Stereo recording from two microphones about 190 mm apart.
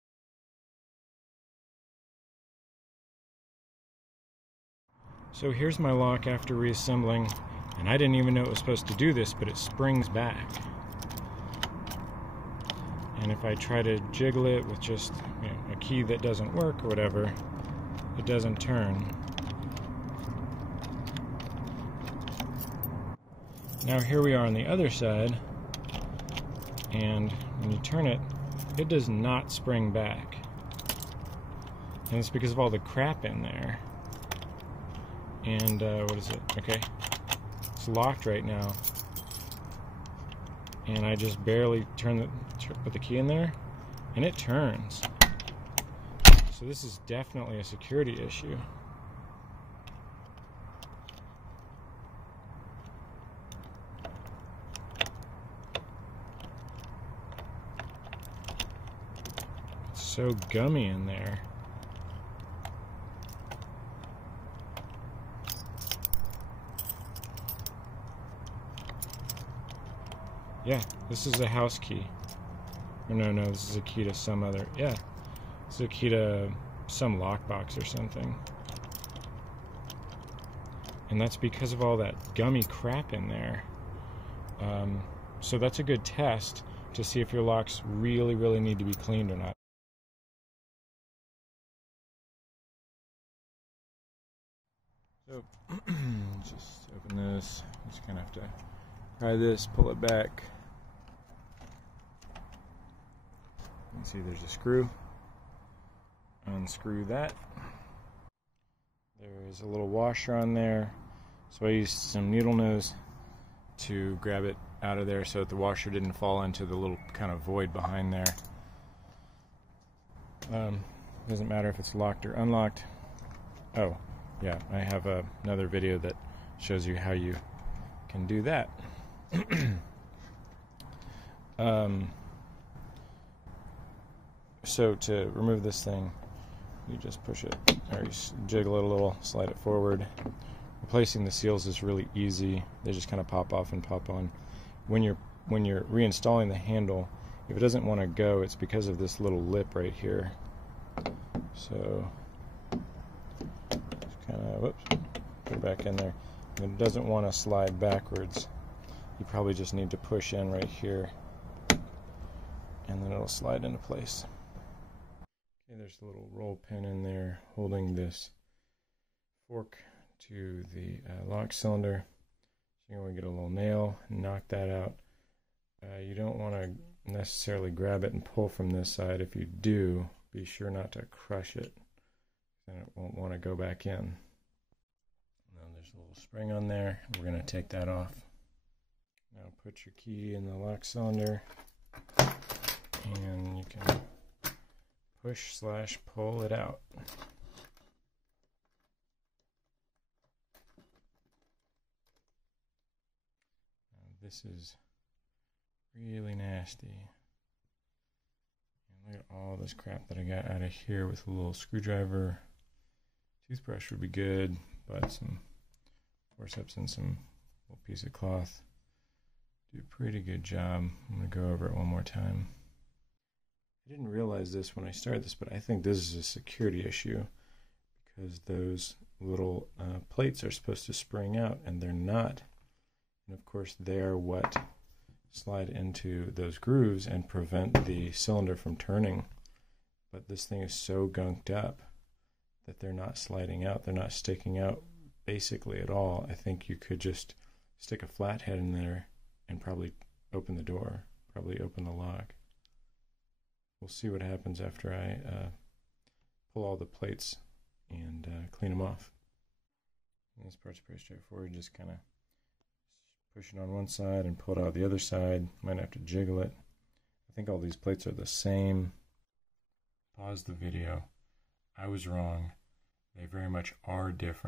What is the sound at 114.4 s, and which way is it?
Speech, centre (ahead or behind).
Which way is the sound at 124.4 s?
10° right (ahead or behind).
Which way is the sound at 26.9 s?
5° right (ahead or behind).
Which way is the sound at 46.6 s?
Centre (ahead or behind).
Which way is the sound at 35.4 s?
Centre (ahead or behind).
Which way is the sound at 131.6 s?
Centre (ahead or behind).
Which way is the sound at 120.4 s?
Centre (ahead or behind).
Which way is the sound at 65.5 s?
Centre (ahead or behind).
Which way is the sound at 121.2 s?
10° right (ahead or behind).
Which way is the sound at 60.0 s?
Centre (ahead or behind).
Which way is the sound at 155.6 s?
5° right (ahead or behind).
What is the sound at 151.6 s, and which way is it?
Speech, centre (ahead or behind).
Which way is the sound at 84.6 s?
Centre (ahead or behind).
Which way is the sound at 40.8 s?
5° right (ahead or behind).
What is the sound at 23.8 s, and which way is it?
Speech, centre (ahead or behind).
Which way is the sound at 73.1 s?
Centre (ahead or behind).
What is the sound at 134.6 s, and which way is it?
Speech, centre (ahead or behind).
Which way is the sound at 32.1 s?
Centre (ahead or behind).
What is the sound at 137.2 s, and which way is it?
Speech, centre (ahead or behind).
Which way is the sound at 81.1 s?
Centre (ahead or behind).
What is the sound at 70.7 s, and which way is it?
Speech, 5° right (ahead or behind).